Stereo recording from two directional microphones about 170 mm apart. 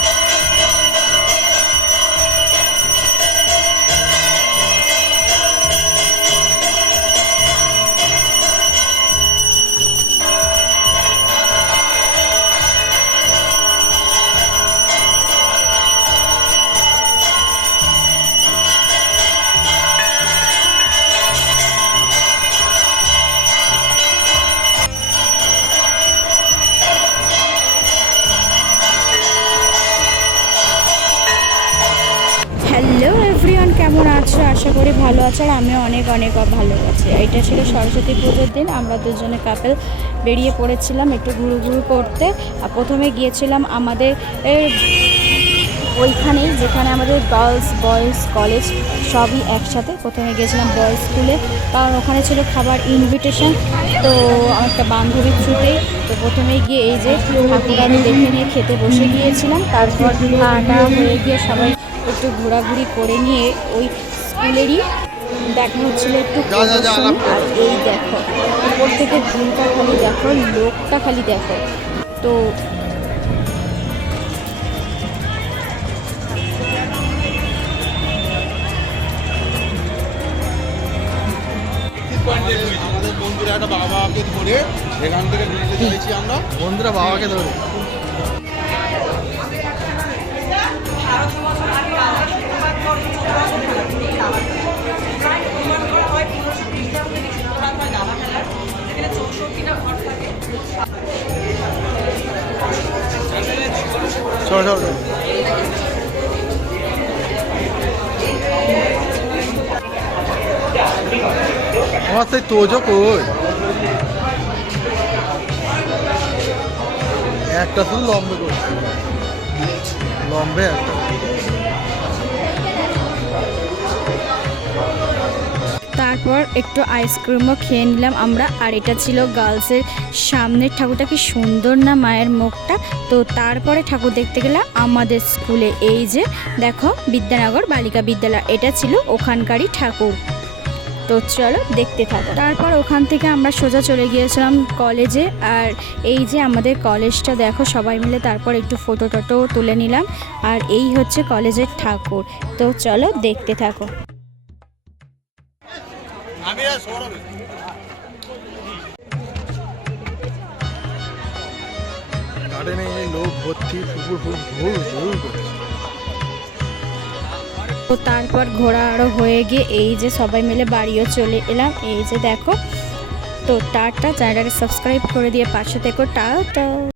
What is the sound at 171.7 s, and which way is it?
Speech, centre (ahead or behind).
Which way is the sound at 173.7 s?
50° right (ahead or behind).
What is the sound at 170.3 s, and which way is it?
Speech, centre (ahead or behind).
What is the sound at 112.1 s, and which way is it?
Speech, 15° left (ahead or behind).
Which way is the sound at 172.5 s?
Centre (ahead or behind).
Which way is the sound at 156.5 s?
40° left (ahead or behind).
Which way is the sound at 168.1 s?
75° right (ahead or behind).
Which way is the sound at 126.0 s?
65° right (ahead or behind).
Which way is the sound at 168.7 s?
65° right (ahead or behind).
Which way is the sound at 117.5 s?
5° right (ahead or behind).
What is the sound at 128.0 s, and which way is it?
Speech, 60° right (ahead or behind).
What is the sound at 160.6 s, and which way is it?
Music, centre (ahead or behind).